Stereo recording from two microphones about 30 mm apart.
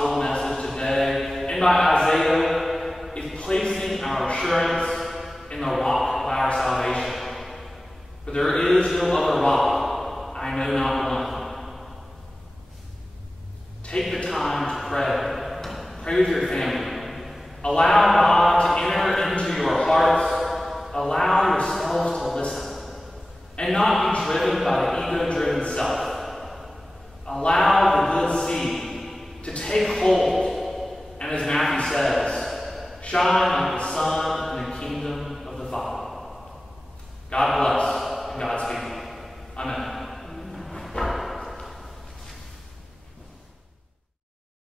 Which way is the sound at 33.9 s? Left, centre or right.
Centre.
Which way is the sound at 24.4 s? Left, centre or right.
Centre.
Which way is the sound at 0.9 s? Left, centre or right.
Centre.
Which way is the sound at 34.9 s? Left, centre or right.
Centre.